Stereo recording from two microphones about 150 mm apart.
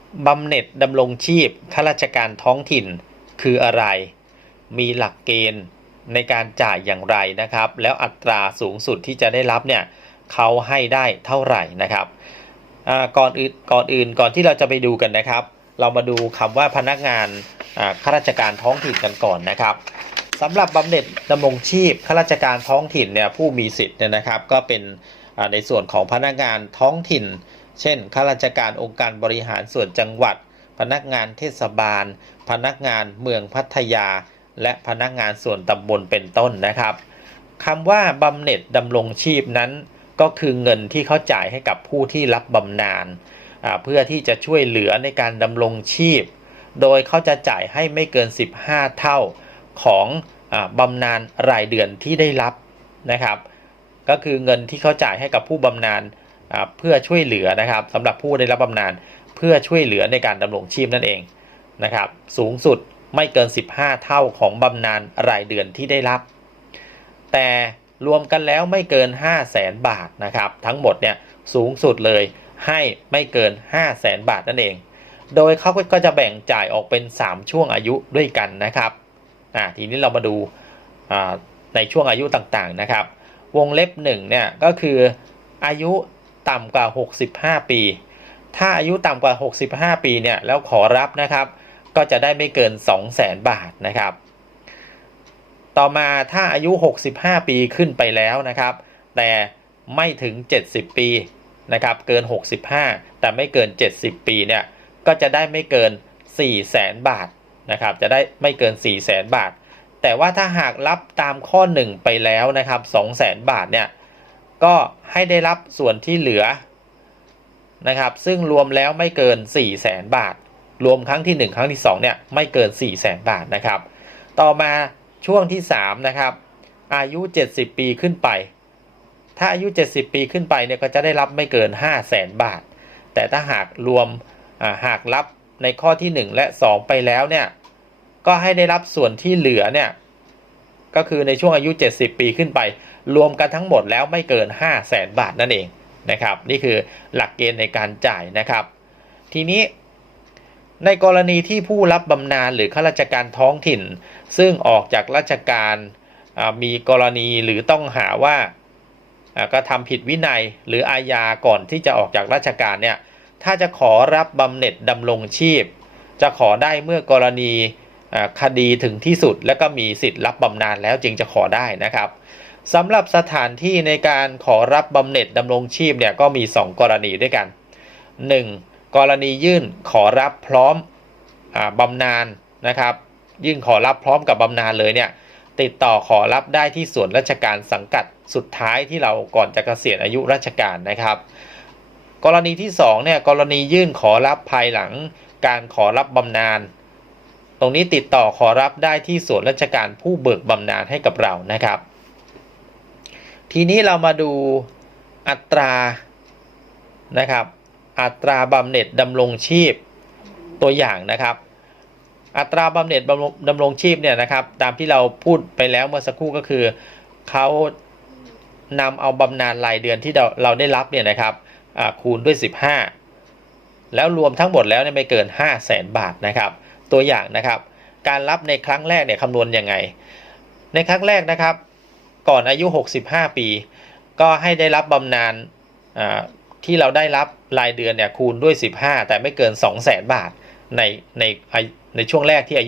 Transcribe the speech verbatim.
บำเหน็จดำรงชีพข้าราชการท้องถิ่นคืออะไรมีหลักเกณฑ์ในการจ่ายอย่างไรนะครับแล้วอัตราสูงสุดที่จะได้รับเนี่ยเขาให้ได้เท่าไหร่นะครับก่อนอื่นก่อนอื่นก่อนที่เราจะไปดูกันนะครับเรามาดูคำว่าพนักงานข้าราชการท้องถิ่นกันก่อนนะครับสำหรับบำเหน็จดำรงชีพข้าราชการท้องถิ่นเนี่ยผู้มีสิทธิ์เนี่ยนะครับก็เป็นในส่วนของพนักงานท้องถิ่นเช่นข้าราชการองค์การบริหารส่วนจังหวัดพนักงานเทศบาลพนักงานเมืองพัทยาและพนักงานส่วนตำบลเป็นต้นนะครับคำว่าบำเหน็จดำรงชีพนั้นก็คือเงินที่เขาจ่ายให้กับผู้ที่รับบำนาญเพื่อที่จะช่วยเหลือในการดำรงชีพโดยเขาจะจ่ายให้ไม่เกินสิบห้าเท่าของบำนาญรายเดือนที่ได้รับนะครับก็คือเงินที่เขาจ่ายให้กับผู้บำนาญเพื่อช่วยเหลือนะครับสำหรับผู้ได้รับบำนาญเพื่อช่วยเหลือในการดำรงชีพนั่นเองนะครับสูงสุดไม่เกินสิบห้าเท่าของบำนาญรายเดือนที่ได้รับแต่รวมกันแล้วไม่เกิน ห้าแสน บาทนะครับทั้งหมดเนี่ยสูงสุดเลยให้ไม่เกิน ห้าแสน บาทนั่นเองโดยเขาก็จะแบ่งจ่ายออกเป็นสามช่วงอายุด้วยกันนะครับอ่าทีนี้เรามาดูอ่าในช่วงอายุต่างๆนะครับวงเล็บหนึ่งเนี่ยก็คืออายุต่ำกว่าหกสิบห้าปีถ้าอายุต่ำกว่าหกสิบห้าปีเนี่ยแล้วขอรับนะครับก็จะได้ไม่เกิน สองแสน บาทนะครับต่อมาถ้าอายุหกสิบห้าปีขึ้นไปแล้วนะครับแต่ไม่ถึงเจ็ดสิบปีนะครับเกินหกสิบห้าแต่ไม่เกินเจ็ดสิบปีเนี่ยก็จะได้ไม่เกิน สี่แสน บาทนะครับจะได้ไม่เกิน สี่แสน บาทแต่ว่าถ้าหากรับตามข้อหนึ่งไปแล้วนะครับ สองแสน บาทเนี่ยก็ให้ได้รับส่วนที่เหลือนะครับซึ่งรวมแล้วไม่เกิน สี่แสน บาทรวมครั้งที่หนึ่งครั้งที่สองเนี่ยไม่เกิน สี่แสน บาทนะครับต่อมาช่วงที่สามนะครับอายุเจ็ดสิบปีขึ้นไปถ้าอายุเจ็ดสิบปีขึ้นไปเนี่ยก็จะได้รับไม่เกิน ห้าแสน บาทแต่ถ้าหากรวมหากรับในข้อที่หนึ่งและสองไปแล้วเนี่ยก็ให้ได้รับส่วนที่เหลือเนี่ยก็คือในช่วงอายุเจ็ดสิบปีขึ้นไปรวมกันทั้งหมดแล้วไม่เกิน ห้าแสน บาทนั่นเองนะครับนี่คือหลักเกณฑ์ในการจ่ายนะครับทีนี้ในกรณีที่ผู้รับบำนาญหรือข้าราชการท้องถิ่นซึ่งออกจากราชการมีกรณีหรือต้องหาว่าก็ทำผิดวินัยหรืออาญาก่อนที่จะออกจากราชการเนี่ยถ้าจะขอรับบำเหน็จดำรงชีพจะขอได้เมื่อกรณีคดีถึงที่สุดและก็มีสิทธิ์รับบำนาญแล้วจึงจะขอได้นะครับสำหรับสถานที่ในการขอรับบำเหน็จดำรงชีพเนี่ยก็มีสองกรณีด้วยกันหนึ่งกรณียื่นขอรับพร้อมบำนาญนะครับยื่นขอรับพร้อมกับบำนาญเลยเนี่ยติดต่อขอรับได้ที่ส่วนราชการสังกัดสุดท้ายที่เราก่อนจะเกษียณอายุราชการนะครับกรณีที่สองเนี่ยกรณียื่นขอรับภายหลังการขอรับบำนาญตรงนี้ติดต่อขอรับได้ที่ส่วนราชการผู้เบิกบำนาญให้กับเรานะครับทีนี้เรามาดูอัตรานะครับอัตราบำเหน็จดำรงชีพตัวอย่างนะครับอัตราบำเหน็จดำรงชีพเนี่ยนะครับตามที่เราพูดไปแล้วเมื่อสักครู่ก็คือเขานำเอาบำนาญรายเดือนที่เราเราได้รับเนี่ยนะครับคูณด้วยสิบห้าแล้วรวมทั้งหมดแล้วเนี่ยไม่เกิน ห้าแสน บาทนะครับตัวอย่างนะครับการรับในครั้งแรกเนี่ยคำนวณยังไงในครั้งแรกนะครับก่อนอายุหกสิบห้าปีก็ให้ได้รับบำนาญที่เราได้รับรายเดือนเนี่ยคูณด้วยสิบห้าแต่ไม่เกิน สองแสน บาทในในในช่วงแรกที่อายุ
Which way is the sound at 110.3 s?
10° right (ahead or behind).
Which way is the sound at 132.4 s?
15° right (ahead or behind).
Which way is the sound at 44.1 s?
15° right (ahead or behind).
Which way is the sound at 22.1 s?
15° right (ahead or behind).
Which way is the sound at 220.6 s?
10° right (ahead or behind).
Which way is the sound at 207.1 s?
10° right (ahead or behind).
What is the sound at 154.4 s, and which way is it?
Speech, 10° right (ahead or behind).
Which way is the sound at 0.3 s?
10° right (ahead or behind).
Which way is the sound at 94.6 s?
15° right (ahead or behind).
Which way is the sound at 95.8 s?
15° right (ahead or behind).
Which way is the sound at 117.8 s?
15° right (ahead or behind).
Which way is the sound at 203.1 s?
10° right (ahead or behind).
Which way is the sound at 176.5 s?
10° right (ahead or behind).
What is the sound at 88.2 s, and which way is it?
Speech, 15° right (ahead or behind).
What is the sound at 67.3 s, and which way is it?
Speech, 15° right (ahead or behind).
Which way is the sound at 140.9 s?
10° right (ahead or behind).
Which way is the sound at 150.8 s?
10° right (ahead or behind).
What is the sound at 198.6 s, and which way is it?
Speech, 10° right (ahead or behind).